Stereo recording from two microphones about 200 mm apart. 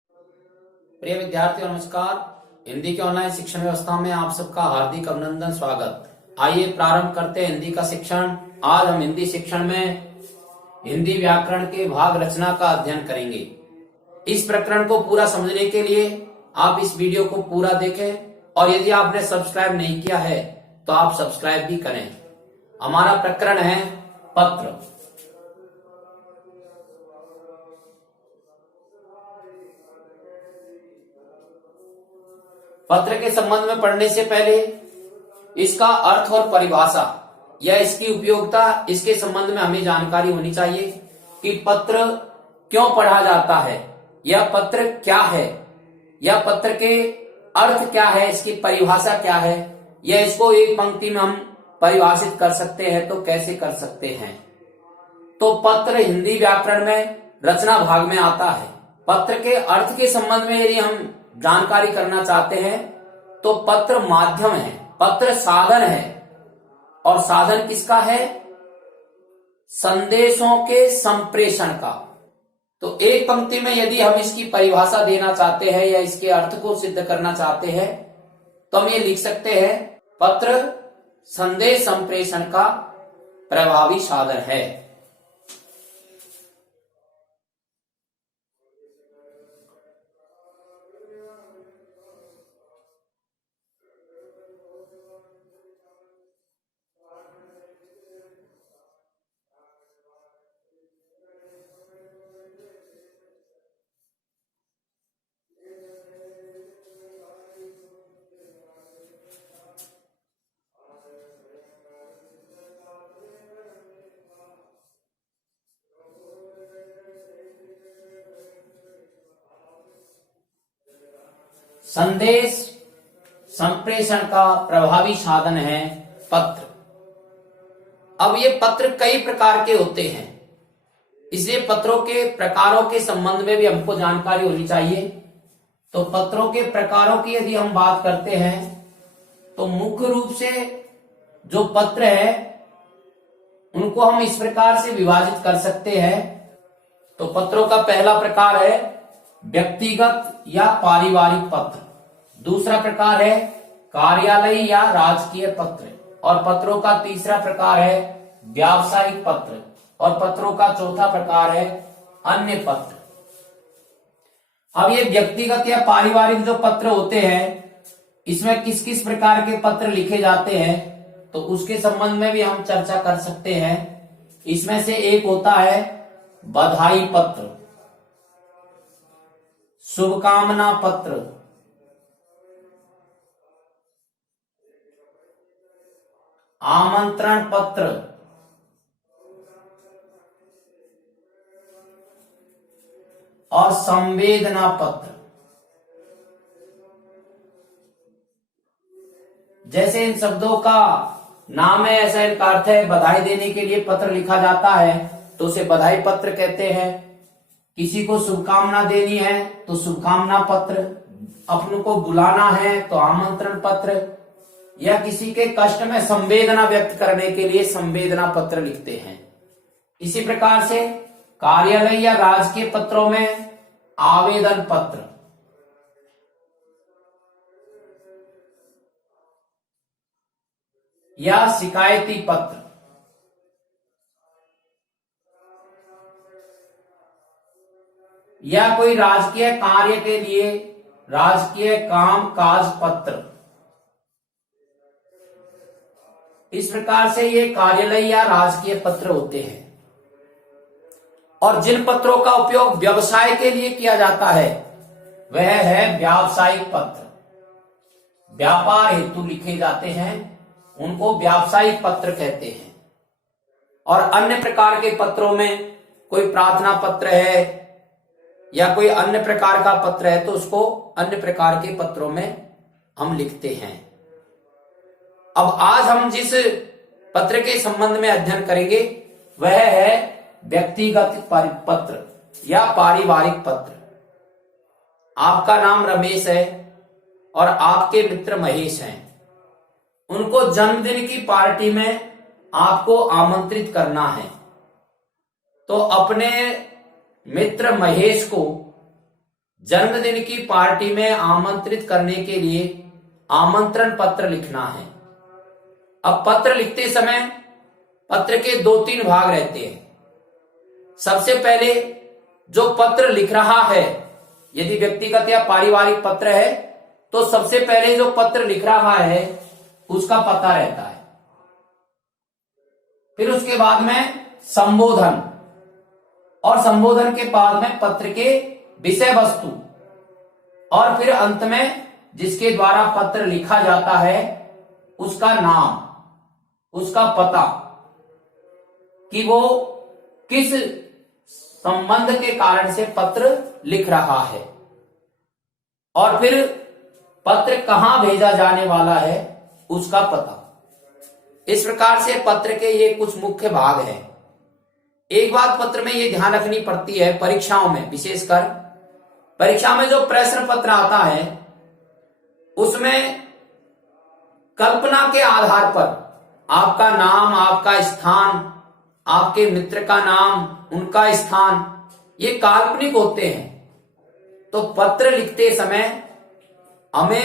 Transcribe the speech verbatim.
प्रिय विद्यार्थियों नमस्कार। हिंदी के ऑनलाइन शिक्षण व्यवस्था में आप सबका हार्दिक अभिनंदन, स्वागत। आइए प्रारंभ करते हैं हिंदी का शिक्षण। आज हम हिंदी शिक्षण में हिंदी व्याकरण के भाग रचना का अध्ययन करेंगे। इस प्रकरण को पूरा समझने के लिए आप इस वीडियो को पूरा देखें और यदि आपने सब्सक्राइब नहीं किया है तो आप सब्सक्राइब भी करें। हमारा प्रकरण है पत्र। पत्र के संबंध में पढ़ने से पहले इसका अर्थ और परिभाषा या इसकी उपयोगिता, इसके संबंध में हमें जानकारी होनी चाहिए कि पत्र क्यों पढ़ा जाता है, यह पत्र क्या है, यह पत्र के अर्थ क्या है, इसकी परिभाषा क्या है, यह इसको एक पंक्ति में हम परिभाषित कर सकते हैं तो कैसे कर सकते हैं। तो पत्र हिंदी व्याकरण में रचना भाग में आता है। पत्र के अर्थ के संबंध में यदि हम जानकारी करना चाहते हैं तो पत्र माध्यम है, पत्र साधन है। और साधन किसका है? संदेशों के संप्रेषण का। तो एक पंक्ति में यदि हम इसकी परिभाषा देना चाहते हैं या इसके अर्थ को सिद्ध करना चाहते हैं तो हम ये लिख सकते हैं, पत्र संदेश संप्रेषण का प्रभावी साधन है। संदेश संप्रेषण का प्रभावी साधन है पत्र। अब ये पत्र कई प्रकार के होते हैं, इसलिए पत्रों के प्रकारों के संबंध में भी हमको जानकारी होनी चाहिए। तो पत्रों के प्रकारों की यदि हम बात करते हैं तो मुख्य रूप से जो पत्र है उनको हम इस प्रकार से विभाजित कर सकते हैं। तो पत्रों का पहला प्रकार है व्यक्तिगत या पारिवारिक पत्र, दूसरा प्रकार है कार्यालय या राजकीय पत्र, और पत्रों का तीसरा प्रकार है व्यावसायिक पत्र, और पत्रों का चौथा प्रकार है अन्य पत्र। अब ये व्यक्तिगत या पारिवारिक जो पत्र होते हैं इसमें किस किस प्रकार के पत्र लिखे जाते हैं तो उसके संबंध में भी हम चर्चा कर सकते हैं। इसमें से एक होता है बधाई पत्र, शुभकामना पत्र, आमंत्रण पत्र, और संवेदना पत्र। जैसे इन शब्दों का नाम है, ऐसा इनका अर्थ है। बधाई देने के लिए पत्र लिखा जाता है तो उसे बधाई पत्र कहते हैं। किसी को शुभकामना देनी है तो शुभकामना पत्र, अपनों को बुलाना है तो आमंत्रण पत्र, या किसी के कष्ट में संवेदना व्यक्त करने के लिए संवेदना पत्र लिखते हैं। इसी प्रकार से कार्यालय या राजकीय पत्रों में आवेदन पत्र, या शिकायती पत्र, या कोई राजकीय कार्य के लिए राजकीय काम काज पत्र। इस प्रकार से ये कार्यालय या राजकीय पत्र होते हैं। और जिन पत्रों का उपयोग व्यवसाय के लिए किया जाता है वह है व्यावसायिक पत्र। व्यापार हेतु लिखे जाते हैं उनको व्यावसायिक पत्र कहते हैं। और अन्य प्रकार के पत्रों में कोई प्रार्थना पत्र है या कोई अन्य प्रकार का पत्र है तो उसको अन्य प्रकार के पत्रों में हम लिखते हैं। अब आज हम जिस पत्र के संबंध में अध्ययन करेंगे वह है व्यक्तिगत पत्र या पारिवारिक पत्र। आपका नाम रमेश है और आपके मित्र महेश हैं। उनको जन्मदिन की पार्टी में आपको आमंत्रित करना है तो अपने मित्र महेश को जन्मदिन की पार्टी में आमंत्रित करने के लिए आमंत्रण पत्र लिखना है। अब पत्र लिखते समय पत्र के दो तीन भाग रहते हैं। सबसे पहले जो पत्र लिख रहा है, यदि व्यक्तिगत या पारिवारिक पत्र है तो सबसे पहले जो पत्र लिख रहा है उसका पता रहता है। फिर उसके बाद में संबोधन, और संबोधन के बाद में पत्र के विषय वस्तु, और फिर अंत में जिसके द्वारा पत्र लिखा जाता है उसका नाम, उसका पता, कि वो किस संबंध के कारण से पत्र लिख रहा है, और फिर पत्र कहां भेजा जाने वाला है उसका पता। इस प्रकार से पत्र के ये कुछ मुख्य भाग हैं। एक बात पत्र में ये ध्यान रखनी पड़ती है, परीक्षाओं में विशेषकर परीक्षा में जो प्रश्न पत्र आता है उसमें कल्पना के आधार पर आपका नाम, आपका स्थान, आपके मित्र का नाम, उनका स्थान, ये काल्पनिक होते हैं। तो पत्र लिखते समय हमें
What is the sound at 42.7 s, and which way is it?
Speech, 10° right (ahead or behind).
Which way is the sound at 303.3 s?
5° left (ahead or behind).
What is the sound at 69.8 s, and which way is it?
Speech, 10° right (ahead or behind).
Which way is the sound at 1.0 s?
Centre (ahead or behind).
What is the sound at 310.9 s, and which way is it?
A man's voice, centre (ahead or behind).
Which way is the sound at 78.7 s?
15° right (ahead or behind).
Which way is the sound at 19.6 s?
5° right (ahead or behind).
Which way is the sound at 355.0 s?
Centre (ahead or behind).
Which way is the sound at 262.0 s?
Centre (ahead or behind).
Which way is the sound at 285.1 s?
5° left (ahead or behind).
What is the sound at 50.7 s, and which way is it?
Speech, 10° right (ahead or behind).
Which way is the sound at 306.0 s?
5° left (ahead or behind).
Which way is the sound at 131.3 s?
Centre (ahead or behind).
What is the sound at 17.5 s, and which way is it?
Speech, centre (ahead or behind).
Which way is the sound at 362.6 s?
10° left (ahead or behind).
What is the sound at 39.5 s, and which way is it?
Speech, 10° right (ahead or behind).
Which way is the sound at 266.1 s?
5° left (ahead or behind).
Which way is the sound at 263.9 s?
10° left (ahead or behind).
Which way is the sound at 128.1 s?
Centre (ahead or behind).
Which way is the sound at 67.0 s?
10° right (ahead or behind).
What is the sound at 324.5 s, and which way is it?
Speech, 10° left (ahead or behind).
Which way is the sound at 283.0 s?
5° left (ahead or behind).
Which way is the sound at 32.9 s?
5° left (ahead or behind).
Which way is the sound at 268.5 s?
Centre (ahead or behind).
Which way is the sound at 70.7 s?
10° right (ahead or behind).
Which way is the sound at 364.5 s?
10° left (ahead or behind).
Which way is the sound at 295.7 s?
5° left (ahead or behind).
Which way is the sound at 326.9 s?
10° left (ahead or behind).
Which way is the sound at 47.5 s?
10° right (ahead or behind).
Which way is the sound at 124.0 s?
15° left (ahead or behind).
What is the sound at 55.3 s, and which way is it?
Speech, 10° right (ahead or behind).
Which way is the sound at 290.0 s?
10° left (ahead or behind).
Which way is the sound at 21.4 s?
10° right (ahead or behind).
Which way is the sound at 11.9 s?
5° left (ahead or behind).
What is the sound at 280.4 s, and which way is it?
Speech, 10° left (ahead or behind).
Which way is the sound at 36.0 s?
20° right (ahead or behind).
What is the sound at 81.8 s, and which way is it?
A woman's voice, 15° right (ahead or behind).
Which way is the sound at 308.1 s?
Centre (ahead or behind).